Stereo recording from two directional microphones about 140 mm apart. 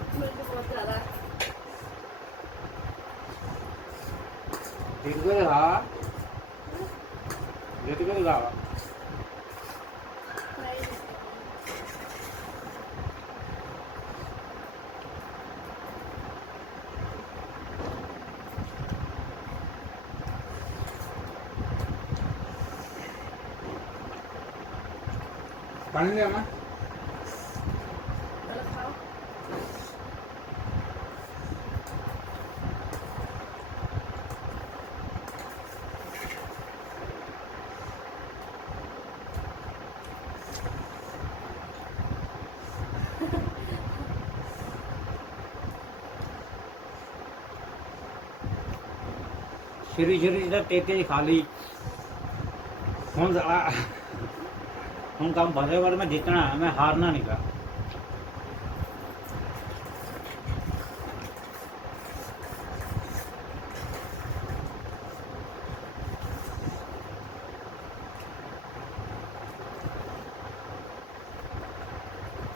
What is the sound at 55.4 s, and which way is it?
A man's voice, 10° right (ahead or behind).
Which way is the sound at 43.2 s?
20° left (ahead or behind).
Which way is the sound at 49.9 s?
10° right (ahead or behind).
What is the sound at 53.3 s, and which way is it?
Speech, 5° right (ahead or behind).